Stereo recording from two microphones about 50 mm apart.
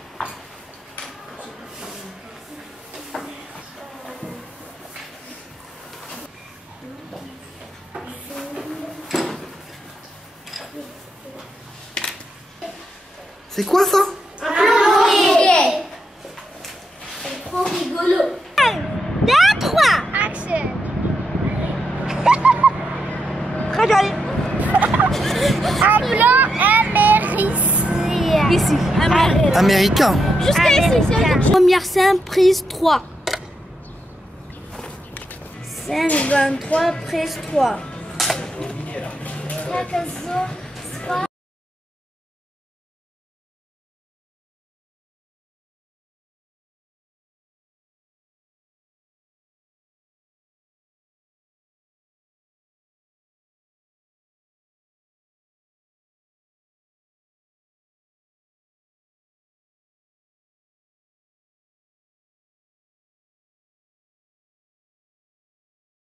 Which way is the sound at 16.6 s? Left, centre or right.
Centre.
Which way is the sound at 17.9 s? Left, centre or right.
Centre.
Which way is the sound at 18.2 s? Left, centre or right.
Centre.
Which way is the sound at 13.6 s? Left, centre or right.
Centre.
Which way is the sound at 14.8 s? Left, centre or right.
Centre.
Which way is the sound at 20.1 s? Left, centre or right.
Right.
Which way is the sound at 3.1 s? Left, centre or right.
Centre.